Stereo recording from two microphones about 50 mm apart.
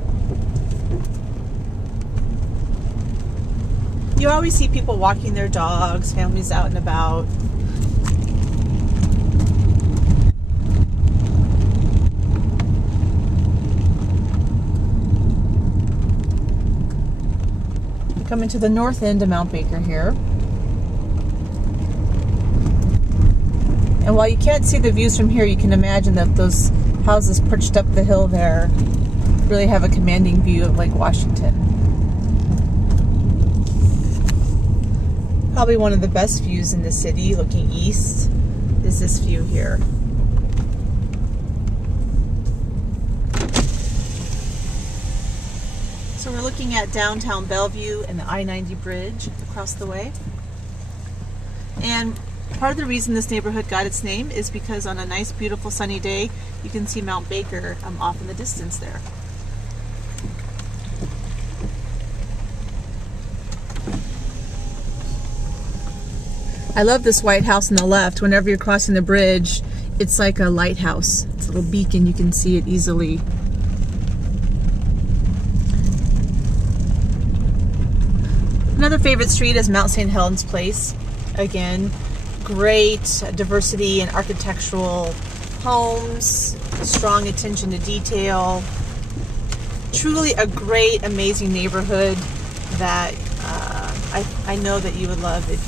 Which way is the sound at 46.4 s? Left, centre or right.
Right.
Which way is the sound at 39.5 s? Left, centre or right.
Right.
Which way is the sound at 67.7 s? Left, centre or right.
Centre.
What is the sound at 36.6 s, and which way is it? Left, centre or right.
Speech, right.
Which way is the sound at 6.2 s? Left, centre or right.
Right.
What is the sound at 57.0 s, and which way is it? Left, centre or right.
Speech, centre.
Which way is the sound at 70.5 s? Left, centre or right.
Centre.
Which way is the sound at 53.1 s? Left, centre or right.
Centre.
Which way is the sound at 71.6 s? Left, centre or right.
Right.